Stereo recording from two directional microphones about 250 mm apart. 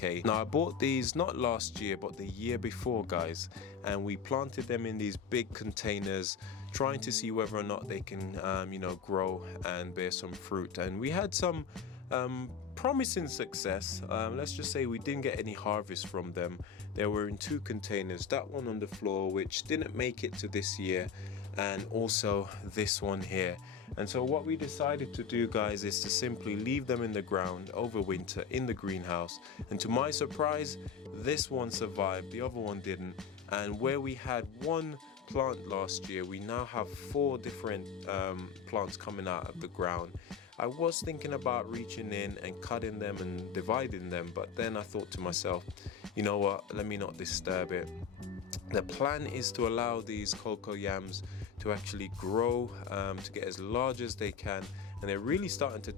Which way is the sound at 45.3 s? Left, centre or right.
Centre.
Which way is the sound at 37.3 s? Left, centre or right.
Centre.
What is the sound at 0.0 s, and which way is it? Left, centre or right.
Speech, centre.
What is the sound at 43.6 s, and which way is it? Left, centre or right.
Speech, centre.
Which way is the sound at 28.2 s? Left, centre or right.
Centre.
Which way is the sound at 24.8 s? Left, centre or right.
Centre.